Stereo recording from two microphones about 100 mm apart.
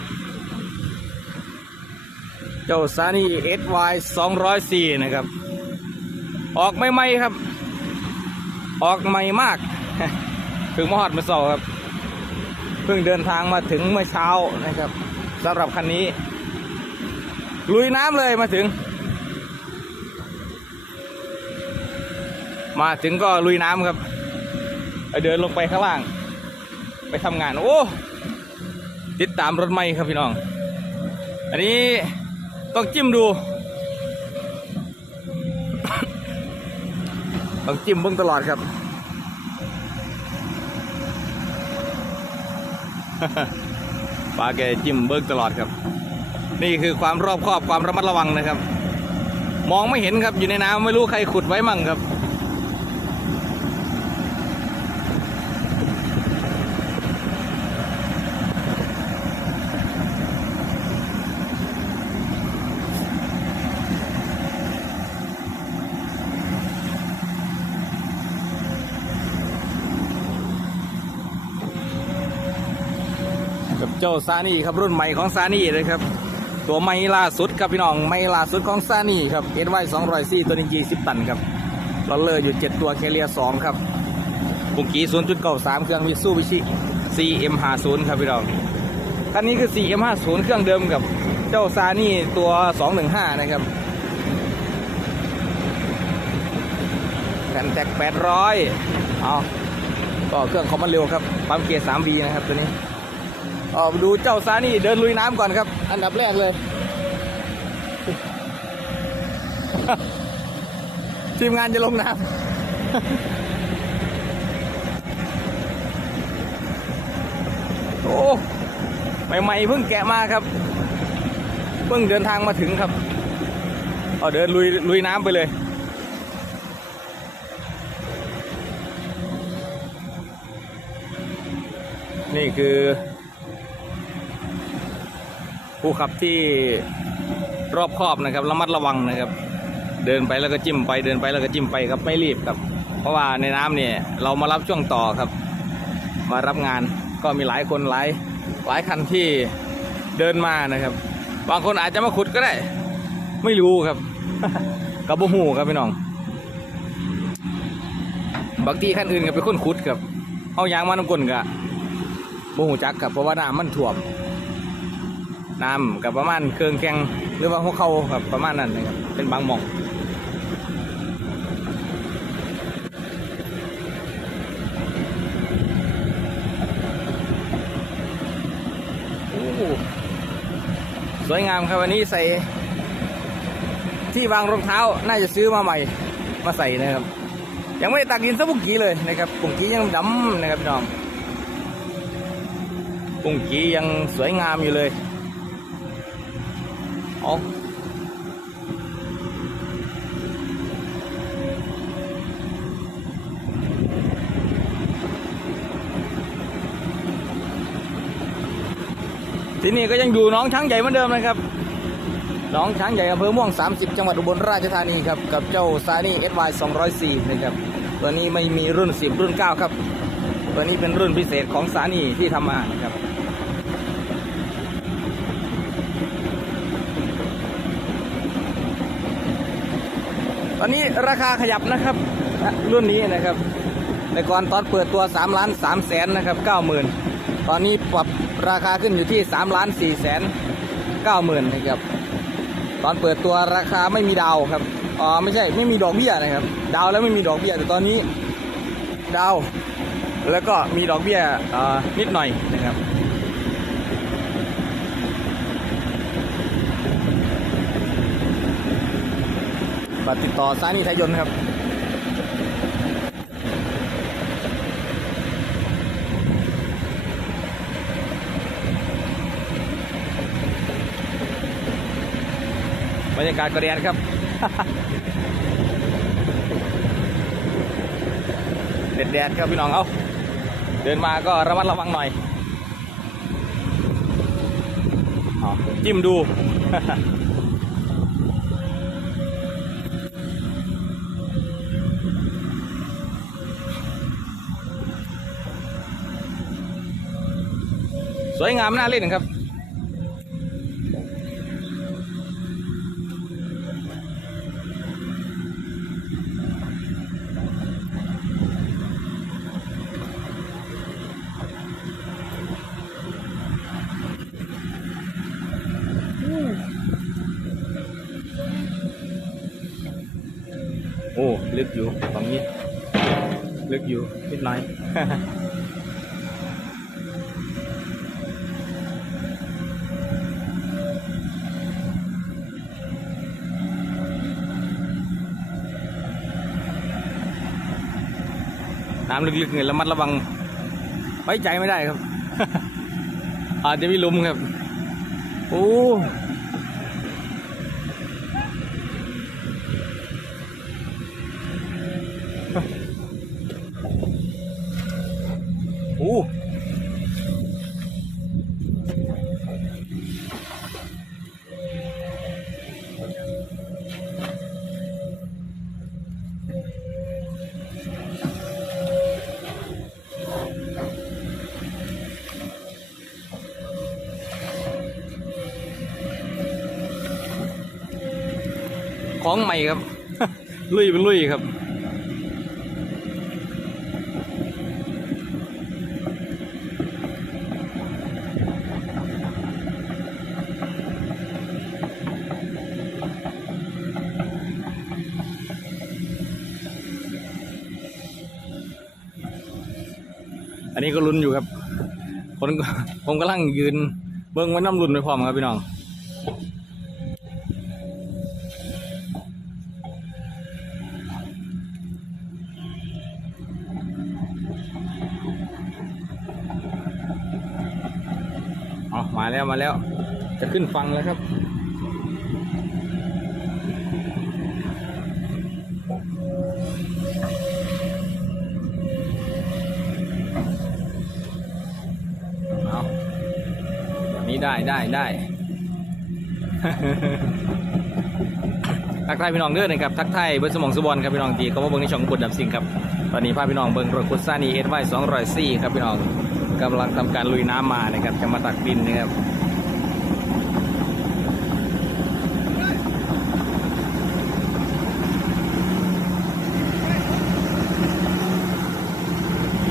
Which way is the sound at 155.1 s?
20° right (ahead or behind).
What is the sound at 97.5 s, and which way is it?
Speech, 30° right (ahead or behind).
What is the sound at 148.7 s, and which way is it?
Speech, 10° right (ahead or behind).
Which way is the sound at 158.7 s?
20° right (ahead or behind).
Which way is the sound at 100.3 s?
40° right (ahead or behind).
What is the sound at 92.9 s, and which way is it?
A man's voice, 30° right (ahead or behind).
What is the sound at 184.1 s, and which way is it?
Speech, 25° right (ahead or behind).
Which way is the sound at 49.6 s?
10° right (ahead or behind).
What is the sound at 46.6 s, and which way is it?
Speech, centre (ahead or behind).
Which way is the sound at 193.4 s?
15° right (ahead or behind).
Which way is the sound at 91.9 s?
20° right (ahead or behind).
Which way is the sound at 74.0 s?
50° right (ahead or behind).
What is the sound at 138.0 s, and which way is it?
Speech, 5° right (ahead or behind).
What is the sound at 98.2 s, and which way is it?
Speech, 15° right (ahead or behind).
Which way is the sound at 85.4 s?
30° right (ahead or behind).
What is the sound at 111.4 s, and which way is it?
A man's voice, 30° right (ahead or behind).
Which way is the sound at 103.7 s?
35° right (ahead or behind).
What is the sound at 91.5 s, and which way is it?
Speech, 20° right (ahead or behind).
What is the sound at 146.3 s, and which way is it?
Speech, 20° right (ahead or behind).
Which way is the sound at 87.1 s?
10° right (ahead or behind).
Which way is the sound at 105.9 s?
70° right (ahead or behind).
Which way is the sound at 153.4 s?
15° left (ahead or behind).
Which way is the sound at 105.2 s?
30° right (ahead or behind).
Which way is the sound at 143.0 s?
15° left (ahead or behind).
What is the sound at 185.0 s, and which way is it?
Speech, 30° right (ahead or behind).